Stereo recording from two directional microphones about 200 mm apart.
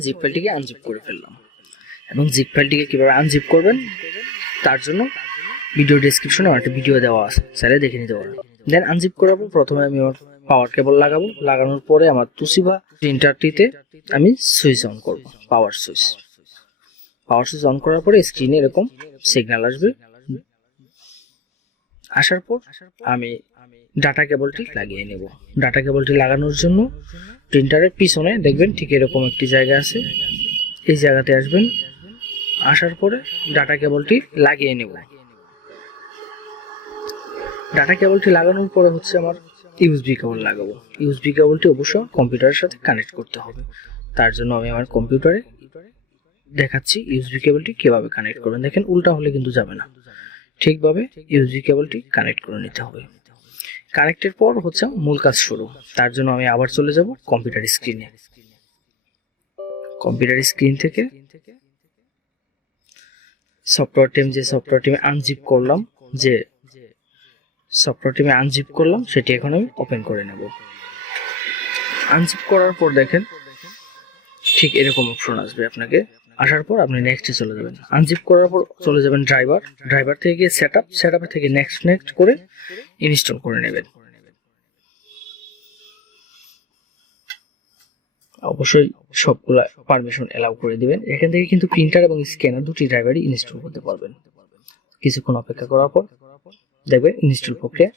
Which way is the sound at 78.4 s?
50° left (ahead or behind).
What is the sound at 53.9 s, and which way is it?
Speech, 45° left (ahead or behind).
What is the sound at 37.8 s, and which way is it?
Speech, 50° left (ahead or behind).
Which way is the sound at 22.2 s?
45° left (ahead or behind).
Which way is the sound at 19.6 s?
40° left (ahead or behind).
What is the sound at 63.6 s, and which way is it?
Speech, 35° left (ahead or behind).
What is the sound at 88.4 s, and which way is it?
Speech, 40° left (ahead or behind).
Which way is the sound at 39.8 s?
45° left (ahead or behind).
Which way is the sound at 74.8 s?
45° left (ahead or behind).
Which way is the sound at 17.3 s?
40° left (ahead or behind).